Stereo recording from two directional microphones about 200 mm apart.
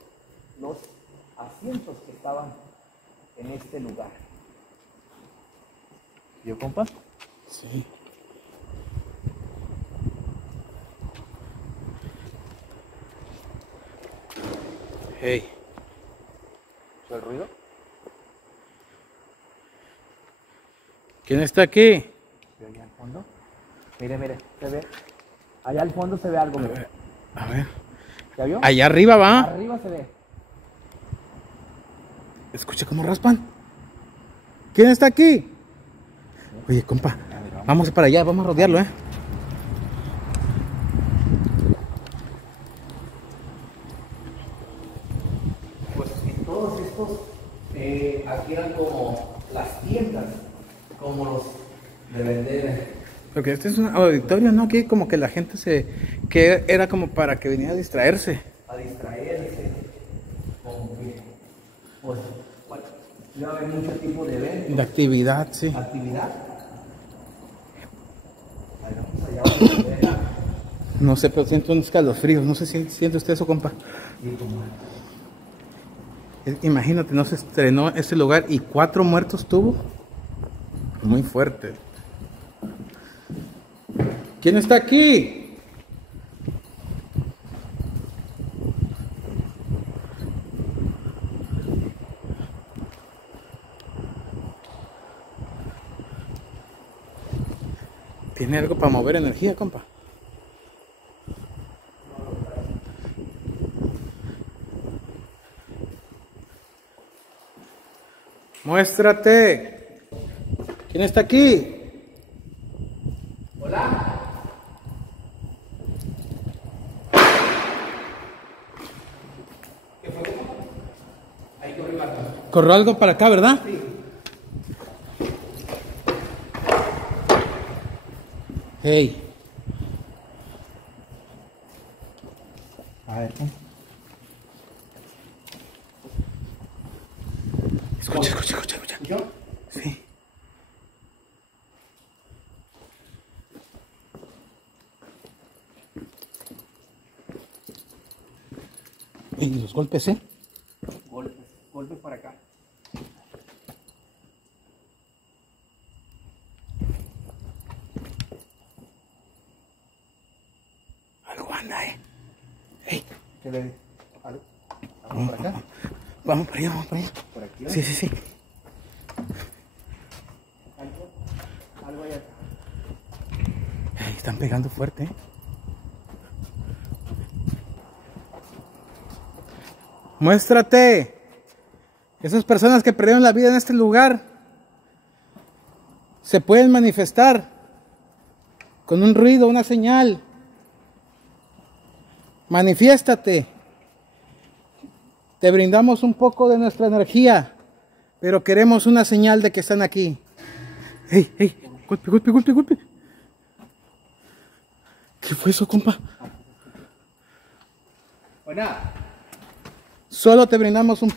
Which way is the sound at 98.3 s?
10° right (ahead or behind).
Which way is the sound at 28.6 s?
Centre (ahead or behind).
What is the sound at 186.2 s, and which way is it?
A man's voice, 20° right (ahead or behind).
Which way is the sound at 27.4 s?
5° right (ahead or behind).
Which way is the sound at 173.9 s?
10° right (ahead or behind).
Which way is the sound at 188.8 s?
20° right (ahead or behind).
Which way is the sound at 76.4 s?
15° right (ahead or behind).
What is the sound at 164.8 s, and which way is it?
Speech, 15° right (ahead or behind).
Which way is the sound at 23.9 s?
5° left (ahead or behind).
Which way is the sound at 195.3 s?
25° right (ahead or behind).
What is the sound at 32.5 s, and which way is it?
A man's voice, 10° right (ahead or behind).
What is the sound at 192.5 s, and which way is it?
Speech, 20° right (ahead or behind).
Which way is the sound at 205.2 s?
25° right (ahead or behind).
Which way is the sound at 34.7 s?
15° right (ahead or behind).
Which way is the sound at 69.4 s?
25° right (ahead or behind).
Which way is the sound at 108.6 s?
5° right (ahead or behind).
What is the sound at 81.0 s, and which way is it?
Speech, 20° right (ahead or behind).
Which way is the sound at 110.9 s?
25° left (ahead or behind).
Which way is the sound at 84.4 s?
20° right (ahead or behind).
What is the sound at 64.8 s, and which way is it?
Speech, 25° right (ahead or behind).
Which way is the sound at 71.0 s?
20° right (ahead or behind).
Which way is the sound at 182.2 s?
15° right (ahead or behind).